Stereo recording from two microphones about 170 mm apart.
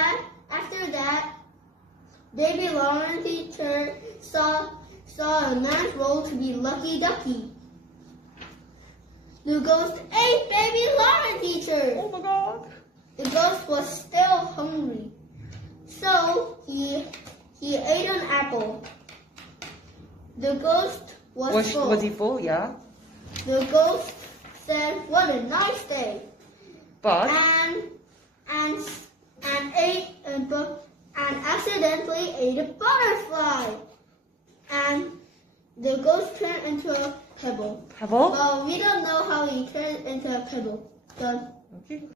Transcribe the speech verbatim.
After that, baby Lauren teacher saw, saw a man's role to be Lucky Ducky. The ghost ate baby Lauren teacher. Oh my God. The ghost was still hungry. So he, he ate an apple. The ghost was, was full. Was he full? Yeah. The ghost said, "What a nice day." But and and and ate and, and accidentally ate a butterfly. And the ghost turned into a pebble. Pebble? Well, we don't know how he turned into a pebble. Done. Okay.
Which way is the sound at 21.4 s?
20° left (ahead or behind).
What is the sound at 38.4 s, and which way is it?
A child's voice, 25° left (ahead or behind).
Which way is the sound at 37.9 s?
10° left (ahead or behind).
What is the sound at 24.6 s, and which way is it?
A child's voice, 20° left (ahead or behind).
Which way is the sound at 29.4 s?
15° left (ahead or behind).